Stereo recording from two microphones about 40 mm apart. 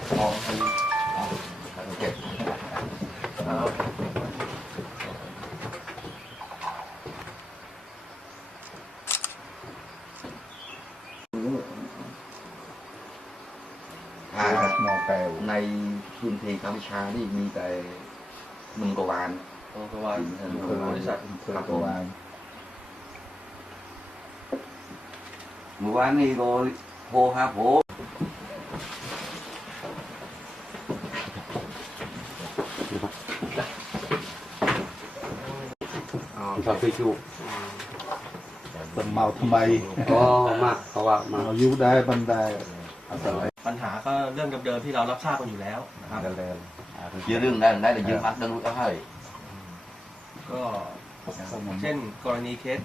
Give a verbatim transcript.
어, 아, 이렇게. 아, à, này phim thì Campuchia đi mi tại mình cầu bàn, cầu bàn, cầu bàn, cầu bàn. Cầu bàn đi rồi, hồ ha phố. Sao phi chu? Tầm màuทำไม ก็มากเขาว่ามาอายุได้บันไดปัญหาก็เรื่องเดิมๆที่เรารับทราบกันอยู่แล้วนะครับเรื่องได้ได้แต่ยืมอัดดังรู้ก็ให้ก็เช่นกรณีเคส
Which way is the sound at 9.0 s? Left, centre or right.
Left.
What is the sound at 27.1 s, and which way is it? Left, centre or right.
Speech, right.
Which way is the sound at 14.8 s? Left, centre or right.
Right.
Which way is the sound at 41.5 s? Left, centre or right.
Centre.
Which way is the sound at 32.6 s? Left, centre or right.
Centre.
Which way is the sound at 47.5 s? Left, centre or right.
Centre.